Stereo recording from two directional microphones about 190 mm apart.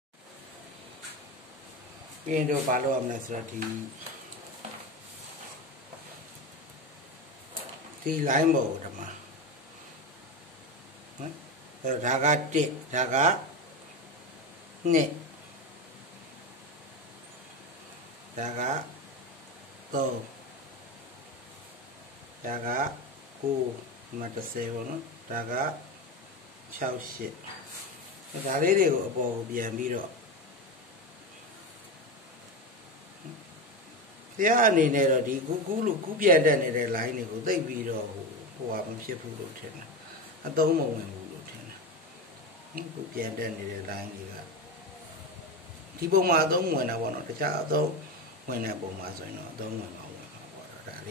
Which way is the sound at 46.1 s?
50° right (ahead or behind).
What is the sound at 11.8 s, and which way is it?
Speech, 40° right (ahead or behind).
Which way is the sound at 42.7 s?
50° right (ahead or behind).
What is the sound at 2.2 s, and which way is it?
Speech, 45° right (ahead or behind).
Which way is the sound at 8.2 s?
45° right (ahead or behind).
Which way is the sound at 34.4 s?
45° right (ahead or behind).